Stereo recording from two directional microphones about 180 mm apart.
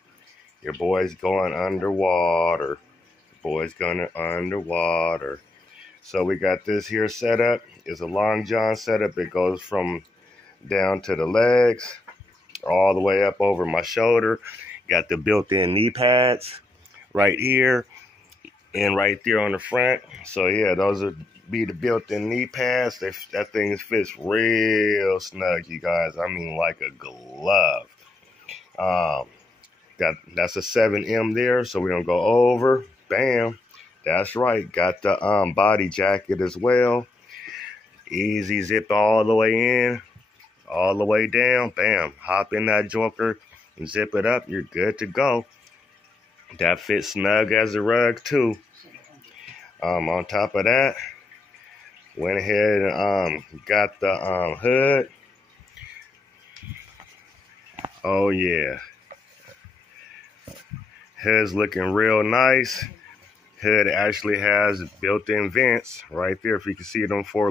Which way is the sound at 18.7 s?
Centre (ahead or behind).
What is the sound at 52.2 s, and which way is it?
Speech, centre (ahead or behind).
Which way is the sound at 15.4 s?
30° right (ahead or behind).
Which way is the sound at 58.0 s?
5° right (ahead or behind).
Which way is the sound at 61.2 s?
Centre (ahead or behind).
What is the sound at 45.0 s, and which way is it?
Speech, 5° right (ahead or behind).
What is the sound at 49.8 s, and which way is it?
Speech, centre (ahead or behind).